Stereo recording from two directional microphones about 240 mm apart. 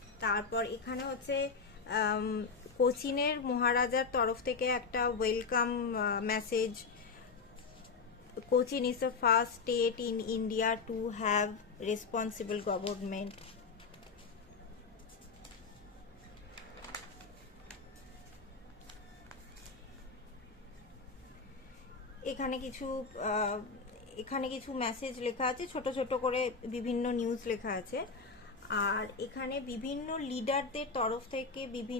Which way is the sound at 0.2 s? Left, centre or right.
Left.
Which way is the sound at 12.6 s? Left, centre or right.
Left.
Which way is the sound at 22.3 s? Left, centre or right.
Left.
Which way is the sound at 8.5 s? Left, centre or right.
Left.